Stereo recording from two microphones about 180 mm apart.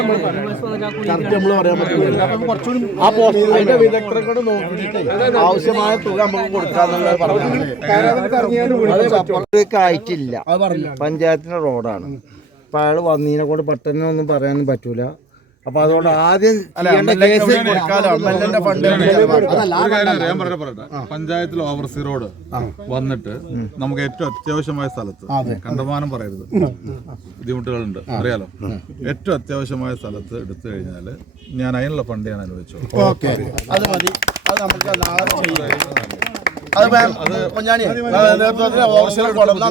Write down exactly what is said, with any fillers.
Correct നമ്മൾ പറയാൻ പറ്റില്ല. ആ പോസ്റ്റ് അതിന്റെ വിദഗ്ധരോട് നോക്കിയിട്ട് ആവശ്യമായ തുക നമുക്ക് കൊടുക്കാന്നുള്ളത് പറഞ്ഞു. ആയിട്ടില്ല, പഞ്ചായത്തിന്റെ റോഡാണ്. അപ്പൊ അയാള് വന്നതിനെ കൊണ്ട് പെട്ടെന്ന് ഒന്നും പറയാനും പറ്റൂല. അപ്പൊ അതുകൊണ്ട് ആദ്യം പഞ്ചായത്തിൽ ഓവർസീ റോഡ് വന്നിട്ട് നമുക്ക് ഏറ്റവും അത്യാവശ്യമായ സ്ഥലത്ത്, കണ്ടമാനം പറയരുത്, ബുദ്ധിമുട്ടുകളുണ്ട് അറിയാലോ, ഏറ്റവും അത്യാവശ്യമായ സ്ഥലത്ത് എടുത്തു കഴിഞ്ഞാല് ഞാൻ അതിനുള്ള ഫണ്ട് ഞാൻ അനുവദിച്ചോളൂ. അത് മതി, അത് നമുക്ക്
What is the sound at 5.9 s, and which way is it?
Speech, 5° left (ahead or behind).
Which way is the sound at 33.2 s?
30° left (ahead or behind).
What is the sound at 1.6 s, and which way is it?
Speech, 65° left (ahead or behind).